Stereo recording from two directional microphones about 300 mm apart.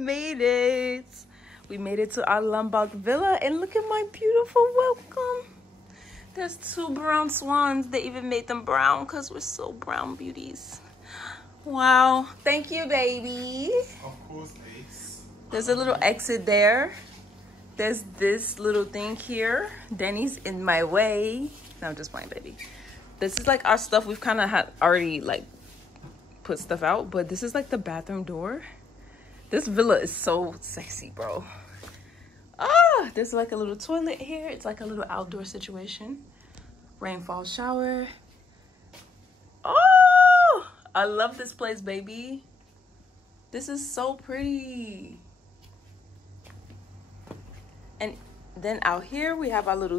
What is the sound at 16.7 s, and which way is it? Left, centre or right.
Speech, centre.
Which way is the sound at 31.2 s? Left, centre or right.
Centre.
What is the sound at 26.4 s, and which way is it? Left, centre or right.
Speech, centre.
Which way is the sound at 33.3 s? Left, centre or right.
Centre.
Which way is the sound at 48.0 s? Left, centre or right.
Centre.